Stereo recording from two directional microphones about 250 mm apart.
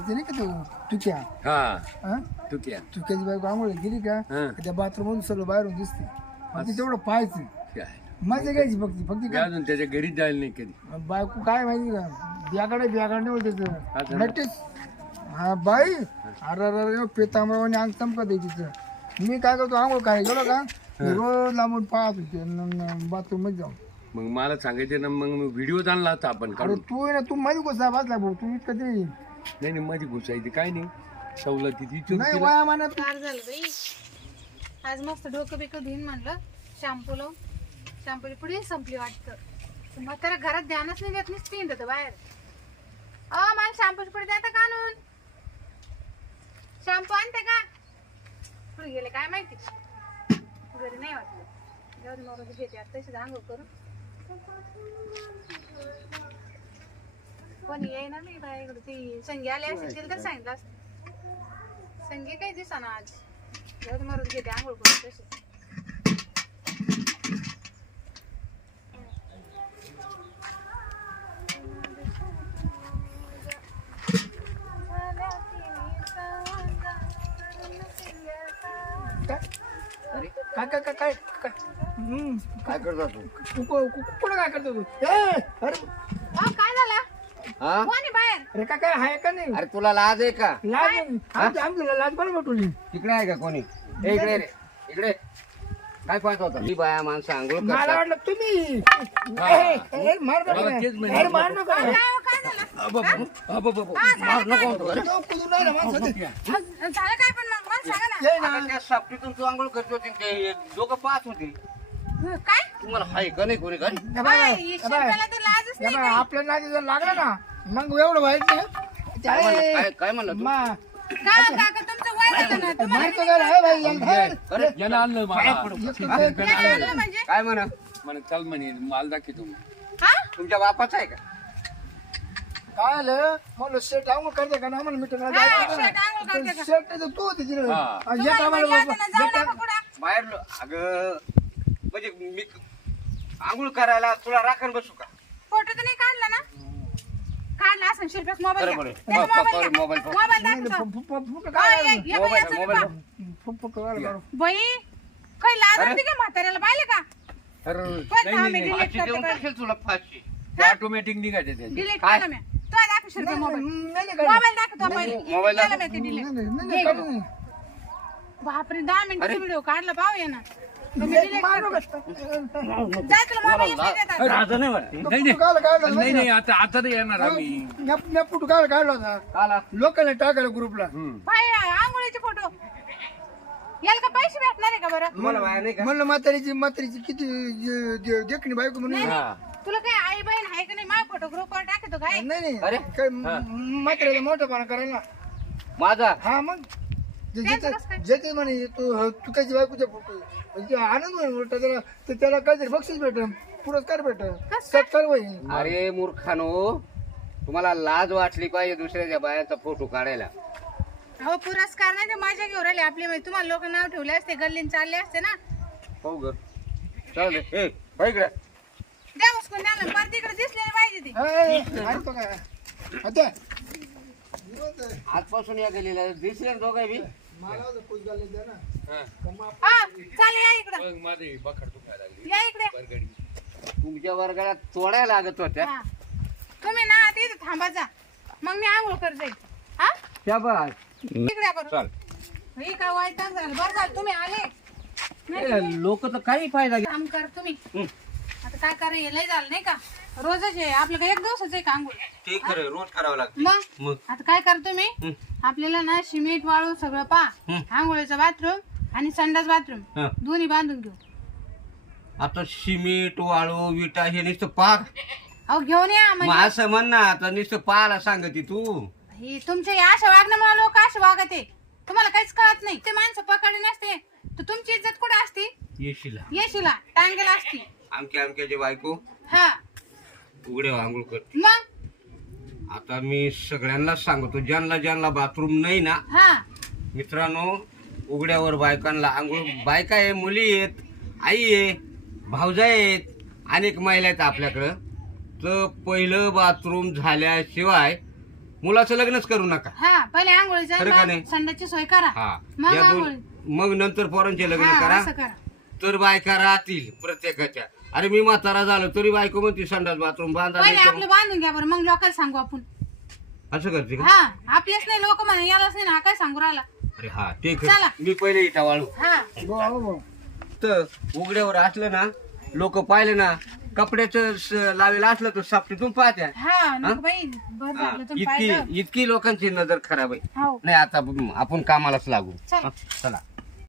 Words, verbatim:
नाही का तो तुक्या हा तुक्या तुक्याची बायको आंघोळ गेली का त्या बाथरूम मधून सगळं बाहेरून दिसते ते तेवढं पाहायचं मजा घ्यायची फक्त फक्त अजून त्याच्या घरी जायला नाही कधी बायको काय माहिती का बियाकडे बियाकडे नाही त्याचं नक्कीच हा बाई अरे अरे पेतांबरावाने अंग चमका द्यायची मी काय करतो आंघोळ काय गेलो का रोज लांबून पाहत होते बाथरूम मध्ये जाऊन मग मला सांगायचं ना मग व्हिडिओ आणला होता आपण काढून तू ना तू माझी गोष्ट वाचला भाऊ तू कधी नाही नाही माझी घुसायची काय नाही सवलती नाही वाया म्हणत झालं बाई आज मस्त डोकं बिकं धुईन म्हणलं शॅम्पू लावून शॅम्पूची पुढे संपली वाटतं मग त्याला घरात ध्यानच नाही देत नाही स्टीन देतं बाहेर अ मला शॅम्पूची पुढे द्या का आणून शॅम्पू आणते का पुढे गेले काय माहिती घरी नाही वाटलं जाऊ दे मग घेते आता तशी आंघोळ करून कोणी येईना नाही बाहेर ती संगी आली असेल तर सांगितलं असतं संगी काही दिसा ना आज जाऊ दे मग घेते आंघोळ करून तशी काय काय काय काय काय काय करतो तू कुठं काय करतो तू अरे काय झालं कोणी बाहेर अरे काय काय आहे का नाही अरे तुला लाज आहे का लाज आमची लाज पण भेटली तिकडे आहे का कोणी इकडे रे इकडे काय पाहत होता मी बाया माणसं आंघोळ मला वाटलं तुम्ही मार मार नको मार नको सापटीतून तू आंघोळ करतो ते दोघं पाहत होते काय तुम्हाला हाय का नाही कोणी आपल्या नादी जर लागलं ना मग एवढं व्हायचं काय म्हणलं काय म्हणा म्हणे चल म्हणे माल दाखवतो तुमच्या बापाचा आहे का काय आलं म्हणलं शेट आंघोळ करते का ना मला मिटून शेट तू होती तिथे बाहेर अगं म्हणजे मी आंघोळ करायला तुला राखण बसू का फोटो तर नाही काढला ना काढला असं शिरपेस मोबाईल मोबाईल मोबाईल बाई काही लाज होती का म्हाताऱ्याला पाहिलं का तुला फाशी ऑटोमॅटिक निघायचे डिलीट केलं मी तो दाखव शिरपेस मोबाईल मोबाईल दाखव तो पहिले मोबाईल दाखव डिलीट बापरे दहा मिनिटं व्हिडिओ काढला पाहूया ना नाही नाही आता आता नाही येणार आम्ही फोटो काय काढला होता लोकांना टाकायला ग्रुपला आंघोळीचे फोटो याला का पैसे भेटणार आहे का बरं म्हणलं म्हातारीची म्हातारीची किती देखणी बायको म्हणून तुला काय आई बहीण आहे का नाही माझा फोटो ग्रुपवर टाकतो काय नाही अरे काय म्हातारीला मोठेपणा करायला माझा हा मग जे म्हणे तू तू त्याची बायकोच्या फोटो आनंद होईल त्याला तर त्याला काहीतरी बक्षीस भेटेल पुरस्कार भेटेल सत्कार होईल अरे मूर्खानो तुम्हाला लाज वाटली पाहिजे दुसऱ्याच्या बायाचा फोटो काढायला हो पुरस्कार नाही ते माझ्या घेऊन राहिले आपली माहिती तुम्हाला लोक नाव ठेवले असते गल्लीन चालले असते ना हो ग चाल ए इकडे द्या उसकून द्या ना परत इकडे दिसलेली पाहिजे ती ऐकतो काय आता आजपासून या गल्लीला दिसले दोघे बी मला कुछ गल्ली द्या ना हा चाल या इकडे मग माझी बखर दुखायला लागली या इकडे बरगडी तुमच्या वर्गाला तोडायला लागत होत्या तुम्ही ना तिथे थांबा जा मग मी आंघोळ कर जाईल हा शाबास इकडे बरं हे काय वाईट झालं बरं झालं तुम्ही आले लोक तर काही फायदा काम कर तुम्ही आता काय करायचं लय झालं नाही का रोजच आहे आपल्याला एक दिवसाच आहे आंघोळ ते खरं रोज करावं लागतं मग आता काय कर तुम्ही आपल्याला ना सिमेंट वाळू सगळं पा आंघोळीचं बाथरूम आणि संडास बाथरूम दोन्ही बांधून घेऊ आता सिमेंट वाळू विटा हे नुसतं पाक अहो घेऊन या म्हणजे असं म्हण ना आता नुसतं पाहायला सांगते तू हे तुमच्या अशा वागण्यामुळे लोक असे वागते तुम्हाला काहीच कळत नाही ते माणसं पकडले नसते तर तुमची इज्जत कुठे असती येशीला येशीला टांगेला असती आमच्या आमच्याची बायको हा उघडे आंघोळ कर मग आता मी सगळ्यांना सांगतो ज्यांना ज्यांना बाथरूम नाही ना हा मित्रांनो उघड्यावर बायकांना आंघोळ बायका आहे मुली आहेत आई आहे भावजा आहेत अनेक महिला आहेत आपल्याकडं तर पहिलं बाथरूम झाल्याशिवाय मुलाचं लग्नच करू नका हा पहिले आंघोळीचं संडासची सोय करा मग नंतर पोरांचे लग्न करा तर बायका राहतील प्रत्येकाच्या अरे मी म्हातारा झालो तरी बायको म्हणते संडास बाथरूम बांधा आपलं बांधून घ्या बरं मग लोकांना सांगू आपण असं करते का हा आपल्याच नाही लोक म्हणे यालाच नाही ना काय सांगू राहिला अरे हा ठीक आहे मी पहिले इटा वाळू हा तर उघड्यावर असलं ना लोक पाहिले ना कपड्याचं लावेला असलं तर सापटीतून पाहत्या इतकी इतकी लोकांची नजर खराब आहे नाही आता आपण कामालाच लागू चला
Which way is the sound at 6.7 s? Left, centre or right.
Centre.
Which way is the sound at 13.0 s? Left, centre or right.
Centre.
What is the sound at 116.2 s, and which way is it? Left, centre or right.
Speech, centre.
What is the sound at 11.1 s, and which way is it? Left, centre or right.
Speech, centre.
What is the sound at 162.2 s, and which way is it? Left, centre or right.
Speech, centre.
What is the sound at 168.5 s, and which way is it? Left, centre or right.
Speech, centre.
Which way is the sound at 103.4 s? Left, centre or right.
Left.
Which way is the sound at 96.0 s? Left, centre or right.
Centre.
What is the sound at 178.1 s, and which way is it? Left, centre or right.
A man's voice, centre.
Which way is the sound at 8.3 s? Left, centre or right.
Centre.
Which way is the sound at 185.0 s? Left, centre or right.
Centre.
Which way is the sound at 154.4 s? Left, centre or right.
Centre.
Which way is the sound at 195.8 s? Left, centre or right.
Centre.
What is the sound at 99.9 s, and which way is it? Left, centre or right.
Speech, centre.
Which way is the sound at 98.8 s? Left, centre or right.
Centre.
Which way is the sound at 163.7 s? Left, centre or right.
Centre.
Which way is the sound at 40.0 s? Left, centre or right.
Centre.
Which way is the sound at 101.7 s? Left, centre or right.
Centre.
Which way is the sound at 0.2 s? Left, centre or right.
Centre.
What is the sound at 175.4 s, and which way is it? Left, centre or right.
A man's voice, centre.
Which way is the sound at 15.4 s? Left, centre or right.
Centre.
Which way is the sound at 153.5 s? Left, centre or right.
Centre.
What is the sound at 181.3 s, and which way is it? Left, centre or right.
Speech, centre.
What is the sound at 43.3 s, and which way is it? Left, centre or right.
Speech, centre.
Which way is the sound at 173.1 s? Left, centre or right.
Centre.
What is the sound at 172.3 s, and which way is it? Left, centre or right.
A man's voice, centre.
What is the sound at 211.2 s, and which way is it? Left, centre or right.
A man's voice, centre.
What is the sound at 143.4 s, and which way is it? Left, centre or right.
A man's voice, centre.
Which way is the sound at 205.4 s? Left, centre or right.
Centre.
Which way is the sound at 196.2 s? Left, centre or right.
Centre.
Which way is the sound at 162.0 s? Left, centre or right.
Centre.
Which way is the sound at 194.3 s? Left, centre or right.
Centre.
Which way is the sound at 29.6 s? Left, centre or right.
Centre.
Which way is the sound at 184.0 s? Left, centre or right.
Centre.